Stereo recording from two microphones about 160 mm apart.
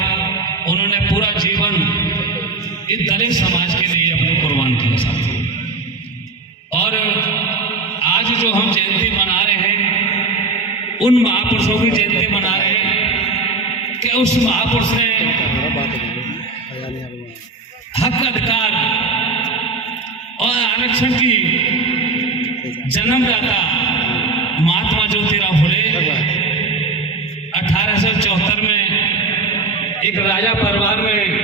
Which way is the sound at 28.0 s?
35° left (ahead or behind).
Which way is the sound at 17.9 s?
40° left (ahead or behind).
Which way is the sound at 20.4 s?
35° left (ahead or behind).